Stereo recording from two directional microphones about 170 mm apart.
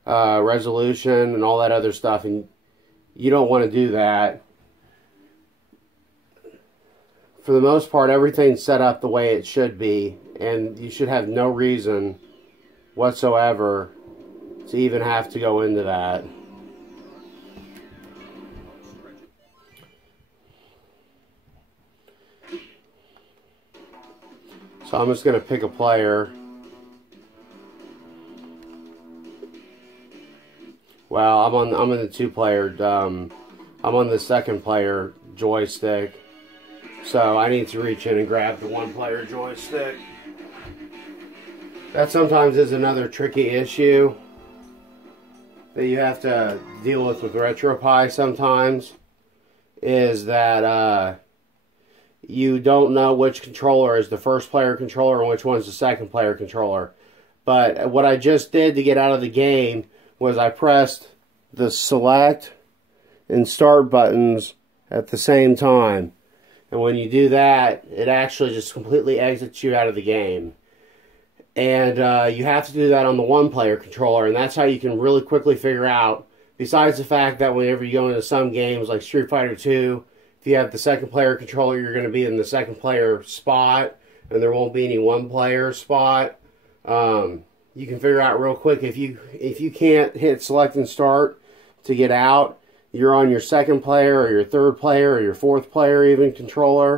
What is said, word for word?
uh, resolution and all that other stuff, and you don't want to do that. For the most part, everything's set up the way it should be, and you should have no reason whatsoever to even have to go into that. So I'm just going to pick a player. Well, I'm on I'm in the two-player. Um, I'm on the second player joystick. So I need to reach in and grab the one-player joystick. That sometimes is another tricky issue that you have to deal with with RetroPie sometimes, is that uh, you don't know which controller is the first player controller and which one's the second player controller. But what I just did to get out of the game was I pressed the select and start buttons at the same time. And when you do that, it actually just completely exits you out of the game. And uh, you have to do that on the one-player controller, and that's how you can really quickly figure out, besides the fact that whenever you go into some games like Street Fighter two, if you have the second-player controller, you're going to be in the second-player spot, and there won't be any one-player spot. Um, you can figure out real quick, if you, if you can't hit select and start to get out, you're on your second player or your third player or your fourth player even controller.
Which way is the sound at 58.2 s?
40° right (ahead or behind).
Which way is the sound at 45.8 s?
70° right (ahead or behind).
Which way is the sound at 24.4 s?
25° right (ahead or behind).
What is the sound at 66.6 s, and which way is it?
Speech, 30° right (ahead or behind).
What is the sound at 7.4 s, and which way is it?
Speech, 25° right (ahead or behind).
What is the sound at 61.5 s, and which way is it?
Speech, 20° right (ahead or behind).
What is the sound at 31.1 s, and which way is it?
Speech, 30° right (ahead or behind).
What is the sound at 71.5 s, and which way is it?
Speech, 40° right (ahead or behind).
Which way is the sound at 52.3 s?
40° right (ahead or behind).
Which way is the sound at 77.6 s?
40° right (ahead or behind).